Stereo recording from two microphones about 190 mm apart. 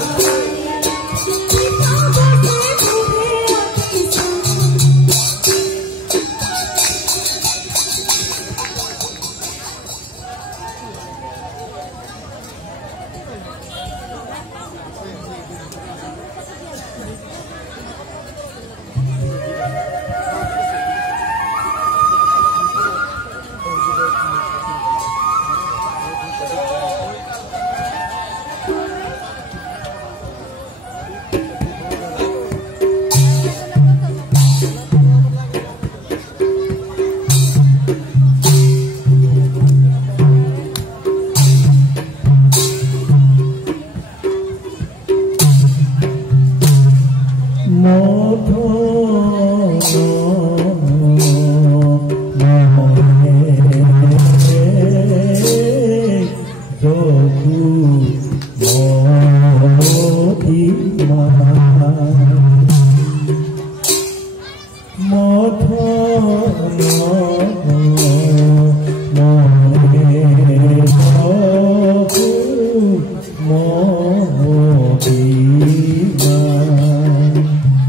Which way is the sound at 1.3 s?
30° left (ahead or behind).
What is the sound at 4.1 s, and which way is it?
Music, 30° left (ahead or behind).